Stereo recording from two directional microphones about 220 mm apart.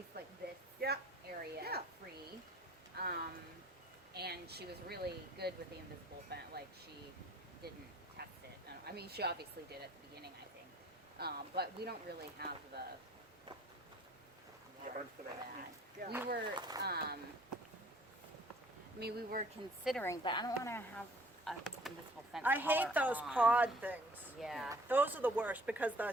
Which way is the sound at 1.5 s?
45° right (ahead or behind).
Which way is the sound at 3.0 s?
45° right (ahead or behind).